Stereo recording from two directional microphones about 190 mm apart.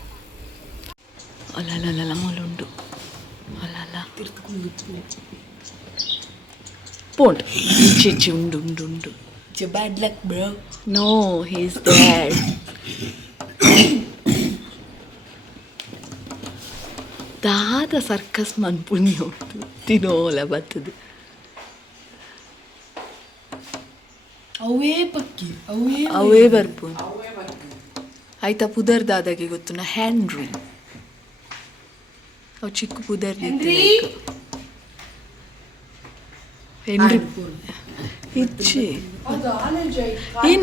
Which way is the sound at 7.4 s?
35° right (ahead or behind).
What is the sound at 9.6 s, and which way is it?
A woman's voice, 35° right (ahead or behind).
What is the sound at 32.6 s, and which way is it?
Speech, centre (ahead or behind).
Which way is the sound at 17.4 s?
Centre (ahead or behind).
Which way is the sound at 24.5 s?
35° right (ahead or behind).